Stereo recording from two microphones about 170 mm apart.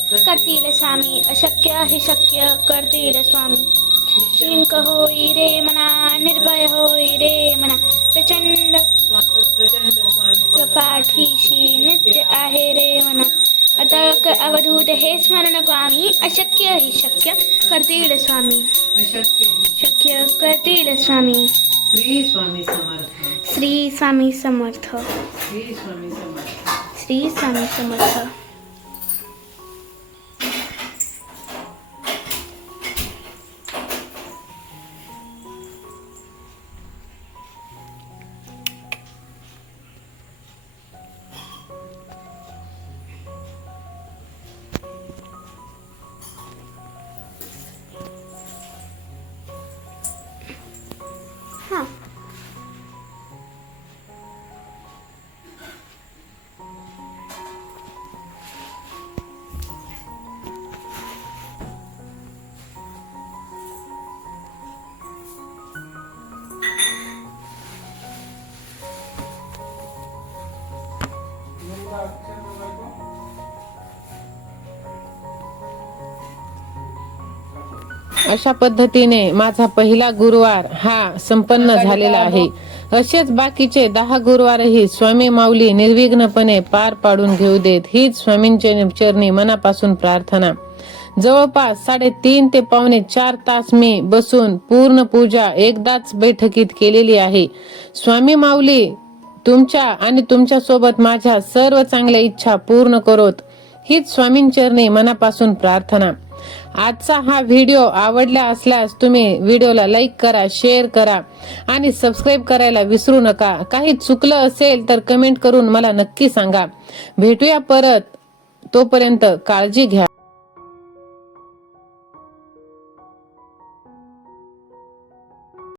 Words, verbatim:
करतील स्वामी, अशक्य आहे शक्य करतील स्वामी. शिंक होई रे मना, निर्भय होई रे मना, प्रचंड पाठीशी नित्य आहे रे मना. अतक अवधूत हे स्मरण स्वामी, अशक्य ही शक्य करतील स्वामी, शक्य करतील स्वामी. श्री स्वामी समर्थ, श्री स्वामी समर्थ, श्री स्वामी समर्थ, श्री स्वामी समर्थ. हां अशा पद्धतीने माझा पहिला गुरुवार हा संपन्न झालेला आहे. असेच बाकीचे दहा गुरुवारही स्वामी माऊली निर्विघ्नपणे पार पाडून घेऊ देत, हीच स्वामींच्या चरणी मनापासून प्रार्थना. जवळपास साडेतीन ते पावणे चार तास मी बसून पूर्ण पूजा एकदाच बैठकीत केलेली आहे. स्वामी माऊली तुमच्या आणि तुमच्या सोबत माझ्या सर्व चांगल्या इच्छा पूर्ण करोत, हीच स्वामींचरणी मनापासून प्रार्थना. आजचा हा व्हिडिओ आवडला असल्यास तुम्ही व्हिडिओला लाईक करा, शेअर करा आणि सबस्क्राईब करायला विसरू नका. काही चुकलं असेल तर कमेंट करून मला नक्की सांगा. भेटूया परत, तोपर्यंत काळजी घ्या.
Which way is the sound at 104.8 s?
30° right (ahead or behind).